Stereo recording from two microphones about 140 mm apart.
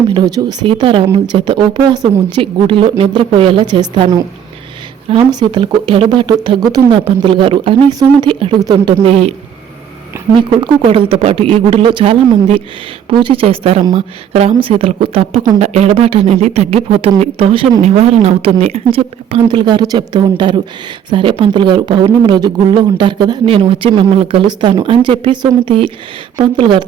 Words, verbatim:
ఈరోజు సీతారాముల చేత ఉపవాసం ఉంచి గుడిలో నిద్రపోయేలా చేస్తాను. రామసీతలకు ఎడబాటు తగ్గుతుందా పంతులు గారు అని సుమతి అడుగుతుంటుంది. మీ కొడుకు కోడలతో పాటు ఈ గుడిలో చాలామంది పూజ చేస్తారమ్మా. రామసీతలకు తప్పకుండా ఎడబాటు అనేది తగ్గిపోతుంది, దోషం నివారణ అవుతుంది అని చెప్పి పంతులు గారు చెప్తూ ఉంటారు. సరే పంతులు గారు, పౌర్ణమి రోజు గుళ్ళో ఉంటారు కదా, నేను వచ్చి మిమ్మల్ని కలుస్తాను అని చెప్పి సుమతి పంతులు గారితో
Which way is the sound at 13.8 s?
30° right (ahead or behind).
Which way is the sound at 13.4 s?
45° right (ahead or behind).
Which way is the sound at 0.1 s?
30° right (ahead or behind).